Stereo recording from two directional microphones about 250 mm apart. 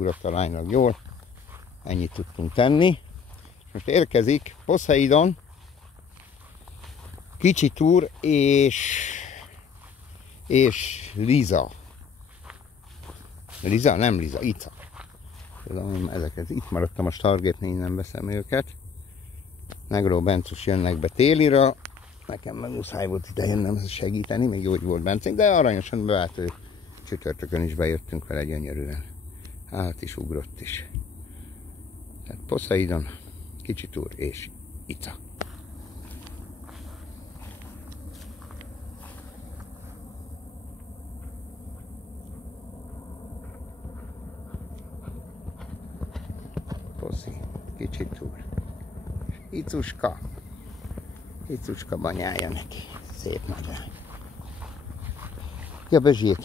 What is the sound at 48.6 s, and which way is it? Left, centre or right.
Clip-clop, centre.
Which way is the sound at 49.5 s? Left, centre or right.
Centre.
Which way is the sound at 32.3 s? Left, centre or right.
Centre.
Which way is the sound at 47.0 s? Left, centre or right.
Centre.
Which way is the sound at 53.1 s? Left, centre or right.
Centre.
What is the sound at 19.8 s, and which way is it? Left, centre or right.
Speech, centre.